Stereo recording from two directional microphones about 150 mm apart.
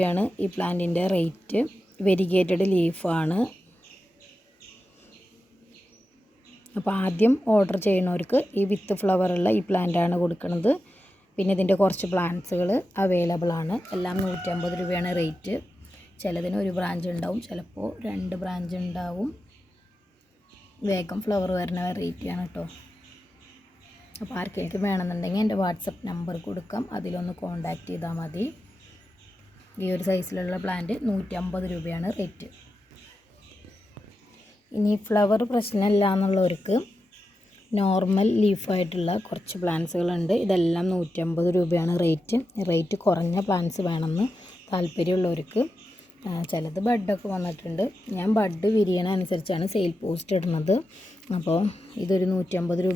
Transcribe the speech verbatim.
ആണ് ഈ പ്ലാന്റിൻ്റെ റേറ്റ്. വെരിഗേറ്റഡ് ലീഫാണ്. അപ്പോൾ ആദ്യം ഓർഡർ ചെയ്യുന്നവർക്ക് ഈ വിത്ത് ഫ്ലവറുള്ള ഈ പ്ലാന്റാണ് കൊടുക്കുന്നത്. പിന്നെ ഇതിൻ്റെ കുറച്ച് പ്ലാന്റ്സുകൾ അവൈലബിൾ ആണ്. എല്ലാം നൂറ്റമ്പത് രൂപയാണ് റേറ്റ്. ചിലതിന് ഒരു ബ്രാഞ്ച് ഉണ്ടാവും, ചിലപ്പോൾ രണ്ട് ബ്രാഞ്ച് ഉണ്ടാവും. വേഗം ഫ്ലവർ വരുന്ന വെറൈറ്റിയാണ് കേട്ടോ. അപ്പോൾ ആർക്കെങ്കിലും വേണമെന്നുണ്ടെങ്കിൽ എൻ്റെ വാട്സപ്പ് നമ്പർ കൊടുക്കാം, അതിലൊന്ന് കോൺടാക്റ്റ് ചെയ്താൽ മതി. ഈ ഒരു സൈസിലുള്ള പ്ലാന്റ് നൂറ്റമ്പത് രൂപയാണ് റേറ്റ്. ഇനി ഫ്ലവർ പ്രശ്നമില്ല എന്നുള്ളവർക്ക് നോർമൽ ലീഫായിട്ടുള്ള കുറച്ച് പ്ലാന്റ്സുകളുണ്ട്. ഇതെല്ലാം നൂറ്റമ്പത് രൂപയാണ് റേറ്റ്. റേറ്റ് കുറഞ്ഞ പ്ലാന്റ്സ് വേണമെന്ന് താല്പര്യമുള്ളവർക്ക്, ചിലത് ബഡൊക്കെ വന്നിട്ടുണ്ട്. ഞാൻ ബഡ് വിരിയണ അനുസരിച്ചാണ് സെയിൽ പോസ്റ്റ് ഇടുന്നത്. അപ്പോൾ ഇതൊരു നൂറ്റമ്പത് രൂപ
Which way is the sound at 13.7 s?
5° left (ahead or behind).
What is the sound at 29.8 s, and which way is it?
Speech, 15° left (ahead or behind).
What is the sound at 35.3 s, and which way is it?
Speech, 20° left (ahead or behind).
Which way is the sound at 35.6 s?
35° left (ahead or behind).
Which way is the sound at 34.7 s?
20° left (ahead or behind).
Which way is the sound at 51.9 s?
25° left (ahead or behind).